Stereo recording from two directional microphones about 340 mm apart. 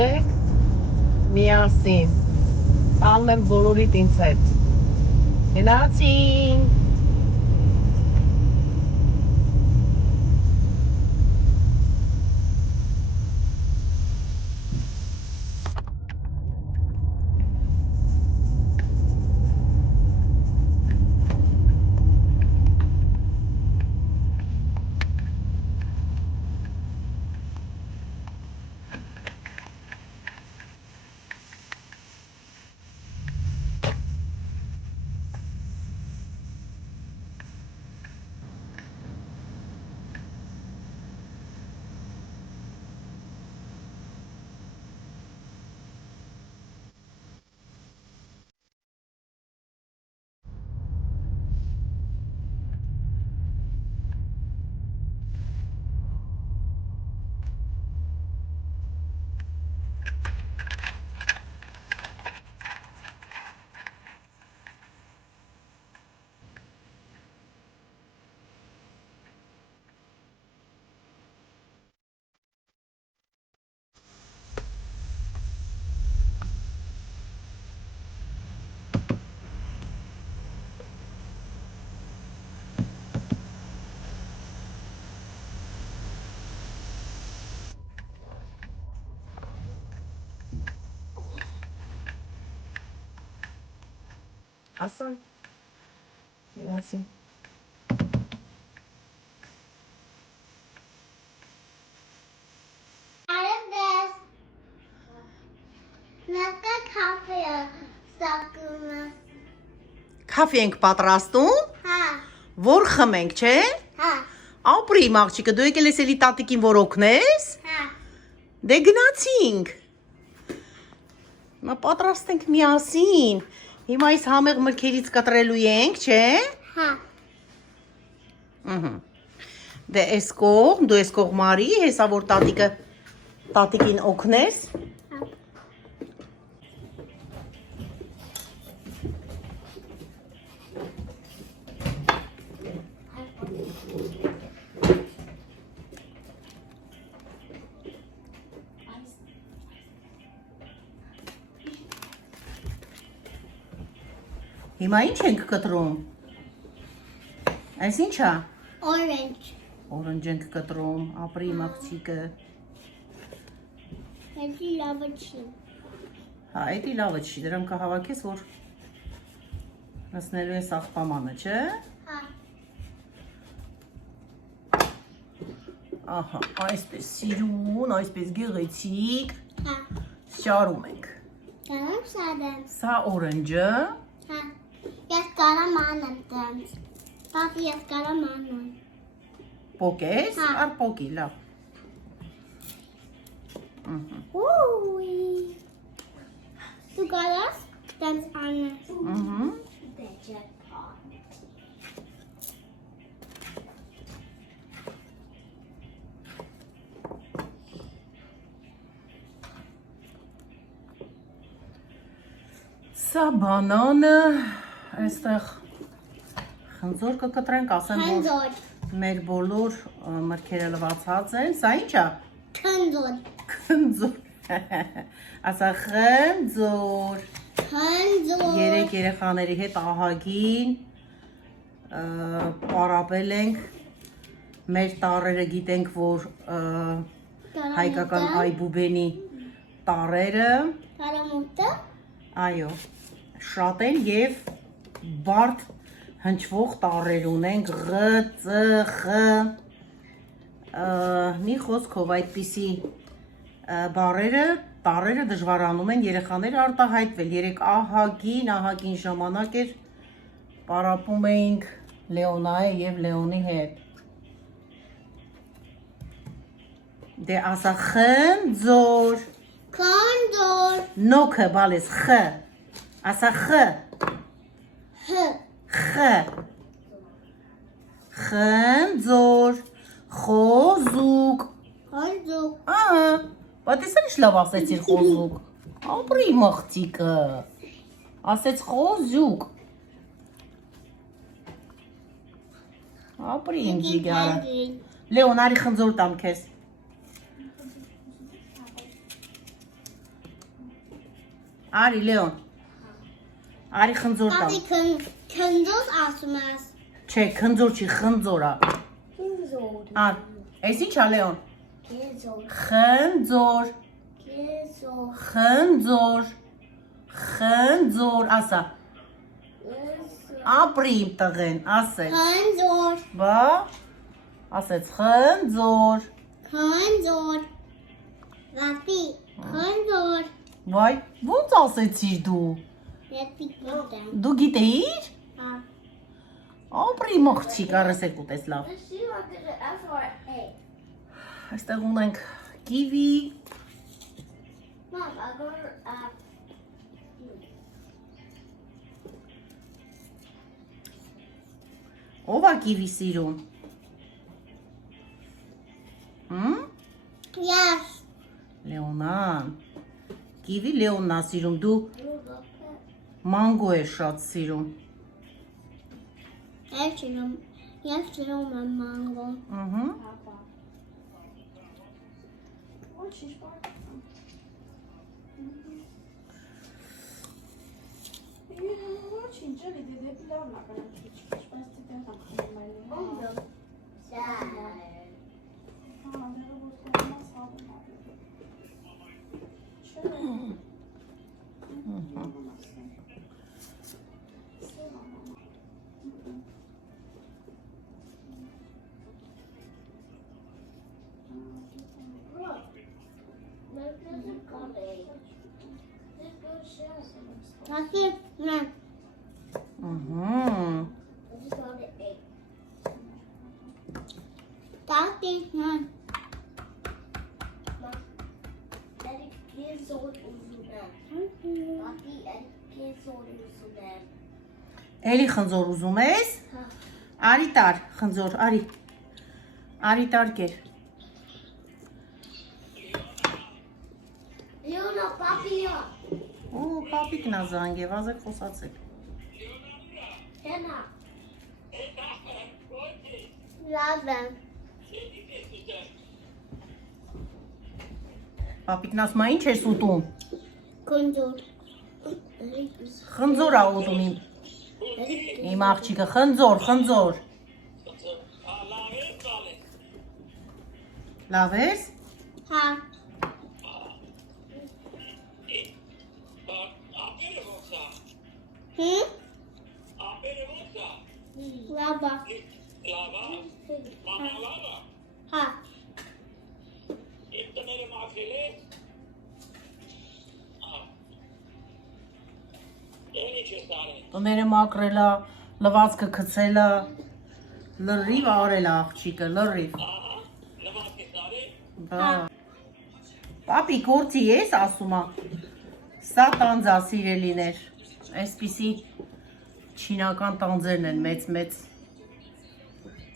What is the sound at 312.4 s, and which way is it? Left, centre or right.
A woman's voice, centre.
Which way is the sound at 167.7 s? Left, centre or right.
Centre.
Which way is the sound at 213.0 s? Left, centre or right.
Centre.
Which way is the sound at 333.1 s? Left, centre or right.
Centre.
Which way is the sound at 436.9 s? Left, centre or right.
Centre.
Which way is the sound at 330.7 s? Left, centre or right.
Centre.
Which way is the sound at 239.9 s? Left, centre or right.
Centre.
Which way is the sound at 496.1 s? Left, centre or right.
Centre.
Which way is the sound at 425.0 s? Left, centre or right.
Centre.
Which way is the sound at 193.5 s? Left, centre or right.
Centre.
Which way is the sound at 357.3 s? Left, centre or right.
Centre.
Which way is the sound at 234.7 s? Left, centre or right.
Centre.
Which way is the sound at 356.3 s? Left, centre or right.
Centre.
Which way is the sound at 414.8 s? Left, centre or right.
Centre.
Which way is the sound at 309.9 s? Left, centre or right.
Centre.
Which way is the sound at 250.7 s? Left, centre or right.
Centre.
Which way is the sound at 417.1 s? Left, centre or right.
Centre.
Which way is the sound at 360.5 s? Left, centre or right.
Centre.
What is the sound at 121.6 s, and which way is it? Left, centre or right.
Speech, centre.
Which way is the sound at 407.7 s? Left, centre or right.
Centre.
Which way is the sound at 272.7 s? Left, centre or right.
Centre.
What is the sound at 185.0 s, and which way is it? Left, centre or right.
Child singing, centre.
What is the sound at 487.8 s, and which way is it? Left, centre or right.
Speech, centre.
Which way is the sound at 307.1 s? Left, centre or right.
Centre.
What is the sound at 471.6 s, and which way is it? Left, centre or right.
Speech, centre.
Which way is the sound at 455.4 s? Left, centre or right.
Centre.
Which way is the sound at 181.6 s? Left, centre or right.
Centre.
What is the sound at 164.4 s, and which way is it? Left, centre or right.
A woman's voice, centre.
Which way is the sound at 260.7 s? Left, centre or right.
Centre.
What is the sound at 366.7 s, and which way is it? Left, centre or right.
Speech, centre.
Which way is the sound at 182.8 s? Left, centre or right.
Centre.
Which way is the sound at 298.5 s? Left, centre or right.
Centre.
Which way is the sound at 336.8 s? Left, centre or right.
Centre.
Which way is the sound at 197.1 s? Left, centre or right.
Centre.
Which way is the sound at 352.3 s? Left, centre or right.
Centre.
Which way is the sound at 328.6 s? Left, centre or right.
Centre.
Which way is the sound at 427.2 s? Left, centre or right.
Centre.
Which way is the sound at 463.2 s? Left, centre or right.
Centre.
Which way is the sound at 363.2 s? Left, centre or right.
Centre.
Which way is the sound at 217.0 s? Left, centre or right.
Centre.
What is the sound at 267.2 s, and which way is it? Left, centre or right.
A child's voice, centre.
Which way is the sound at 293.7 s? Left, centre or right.
Centre.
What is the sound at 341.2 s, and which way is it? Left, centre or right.
A woman's voice, centre.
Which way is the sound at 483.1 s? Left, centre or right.
Centre.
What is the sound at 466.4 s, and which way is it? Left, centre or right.
Music, centre.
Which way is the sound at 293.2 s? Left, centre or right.
Centre.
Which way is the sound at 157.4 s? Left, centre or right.
Centre.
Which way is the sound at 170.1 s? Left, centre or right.
Centre.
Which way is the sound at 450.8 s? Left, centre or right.
Centre.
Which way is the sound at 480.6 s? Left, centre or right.
Centre.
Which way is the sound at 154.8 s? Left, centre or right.
Centre.